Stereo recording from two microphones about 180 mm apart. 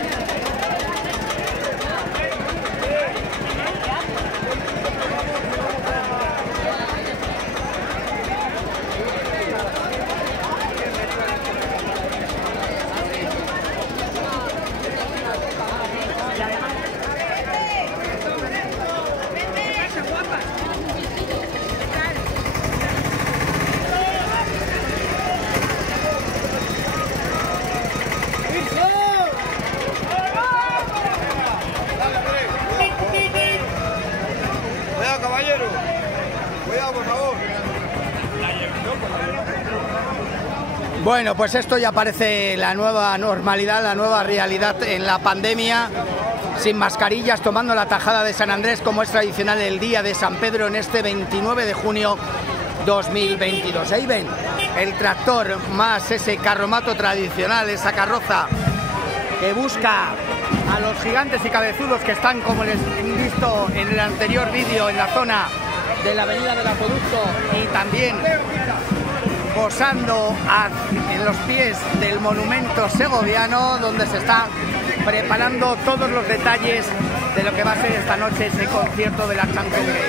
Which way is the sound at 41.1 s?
Centre (ahead or behind).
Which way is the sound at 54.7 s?
10° left (ahead or behind).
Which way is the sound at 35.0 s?
5° left (ahead or behind).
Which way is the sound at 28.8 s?
70° right (ahead or behind).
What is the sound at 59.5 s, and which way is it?
Speech, 15° right (ahead or behind).